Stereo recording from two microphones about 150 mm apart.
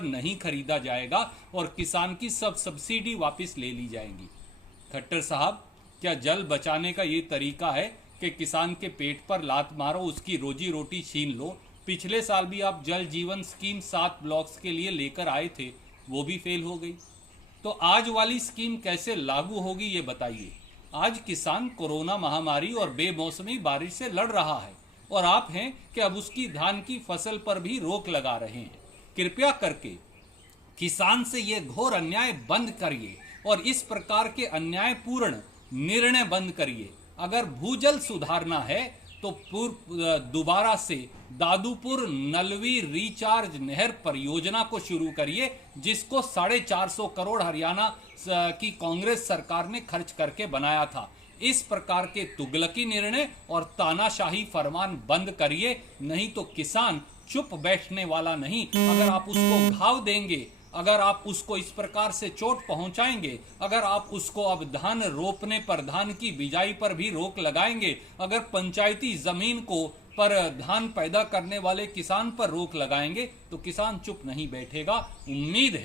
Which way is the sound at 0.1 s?
Centre (ahead or behind).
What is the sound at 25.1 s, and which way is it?
Speech, centre (ahead or behind).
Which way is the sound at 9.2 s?
35° left (ahead or behind).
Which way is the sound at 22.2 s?
Centre (ahead or behind).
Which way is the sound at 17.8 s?
Centre (ahead or behind).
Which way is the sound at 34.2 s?
Centre (ahead or behind).